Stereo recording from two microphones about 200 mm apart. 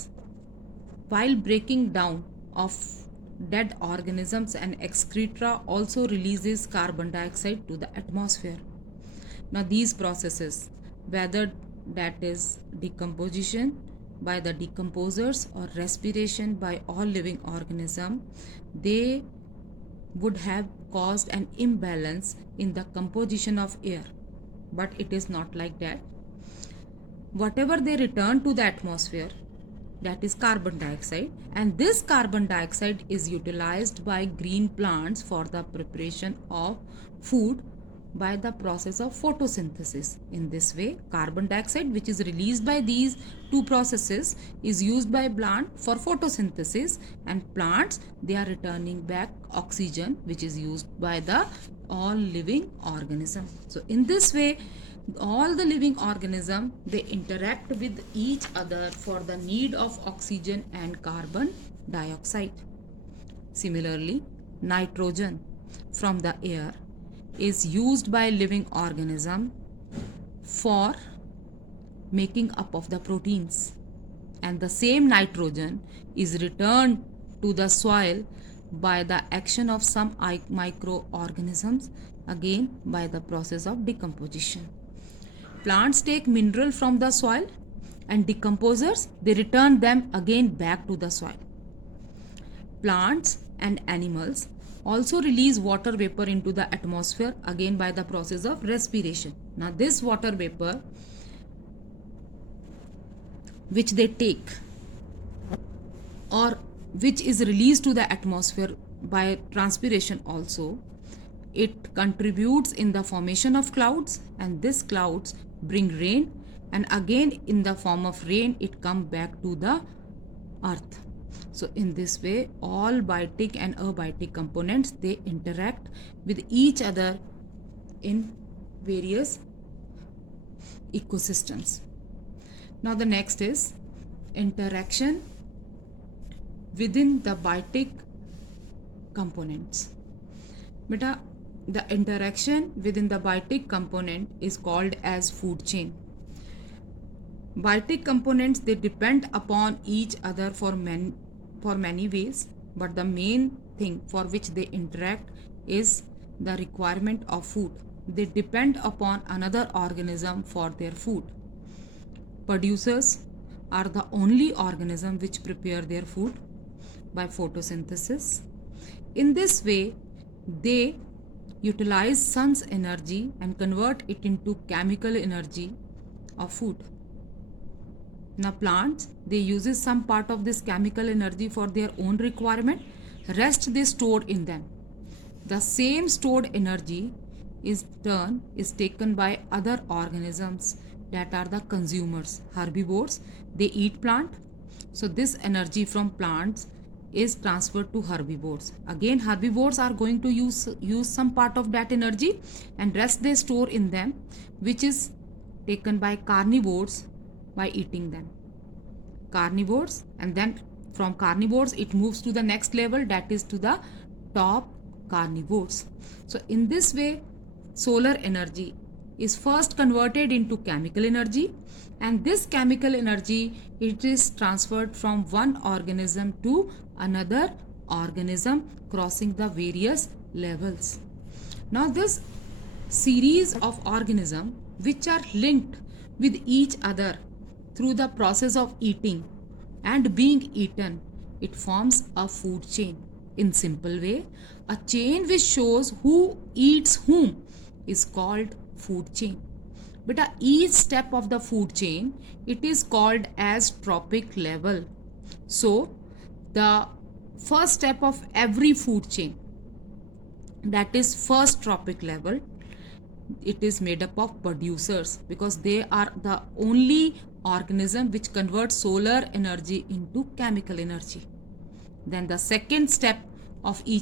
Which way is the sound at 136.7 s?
50° right (ahead or behind).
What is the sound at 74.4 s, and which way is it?
A woman's voice, 55° right (ahead or behind).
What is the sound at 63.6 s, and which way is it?
A woman's voice, 55° right (ahead or behind).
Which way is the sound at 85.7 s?
55° right (ahead or behind).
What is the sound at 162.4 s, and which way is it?
A woman's voice, 60° right (ahead or behind).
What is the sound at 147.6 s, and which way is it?
A woman's voice, 55° right (ahead or behind).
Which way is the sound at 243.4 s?
60° right (ahead or behind).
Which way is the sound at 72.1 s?
55° right (ahead or behind).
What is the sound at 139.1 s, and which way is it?
A woman's voice, 55° right (ahead or behind).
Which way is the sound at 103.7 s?
45° right (ahead or behind).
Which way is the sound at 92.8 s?
55° right (ahead or behind).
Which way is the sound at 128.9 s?
55° right (ahead or behind).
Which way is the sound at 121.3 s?
55° right (ahead or behind).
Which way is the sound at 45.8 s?
50° right (ahead or behind).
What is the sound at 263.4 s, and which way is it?
Speech, 55° right (ahead or behind).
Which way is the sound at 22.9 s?
50° right (ahead or behind).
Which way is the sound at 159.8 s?
60° right (ahead or behind).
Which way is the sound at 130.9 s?
50° right (ahead or behind).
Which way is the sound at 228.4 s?
50° right (ahead or behind).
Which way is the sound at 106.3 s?
60° right (ahead or behind).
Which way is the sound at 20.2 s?
50° right (ahead or behind).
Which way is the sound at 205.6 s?
60° right (ahead or behind).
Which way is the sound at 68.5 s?
55° right (ahead or behind).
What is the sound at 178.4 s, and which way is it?
A woman's voice, 60° right (ahead or behind).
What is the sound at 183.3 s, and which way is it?
A woman's voice, 60° right (ahead or behind).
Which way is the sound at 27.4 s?
55° right (ahead or behind).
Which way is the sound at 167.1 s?
60° right (ahead or behind).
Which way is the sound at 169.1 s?
55° right (ahead or behind).